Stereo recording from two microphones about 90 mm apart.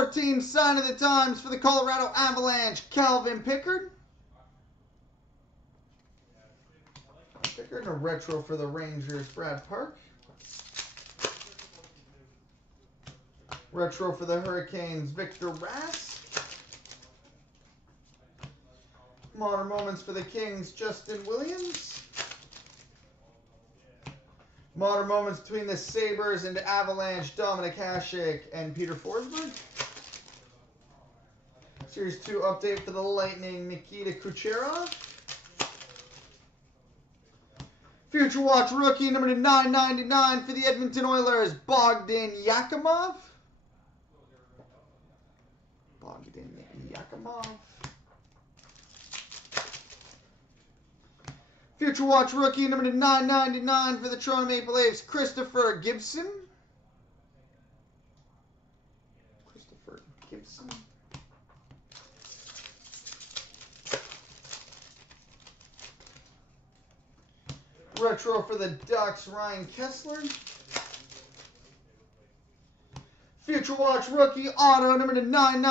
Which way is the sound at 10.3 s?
20° left (ahead or behind).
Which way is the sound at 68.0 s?
25° left (ahead or behind).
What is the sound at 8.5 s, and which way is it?
Speech, 30° left (ahead or behind).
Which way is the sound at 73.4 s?
30° left (ahead or behind).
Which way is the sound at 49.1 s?
25° left (ahead or behind).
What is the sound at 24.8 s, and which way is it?
A man's voice, 25° left (ahead or behind).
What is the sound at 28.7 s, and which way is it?
Speech, 20° left (ahead or behind).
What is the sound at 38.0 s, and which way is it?
Speech, 30° left (ahead or behind).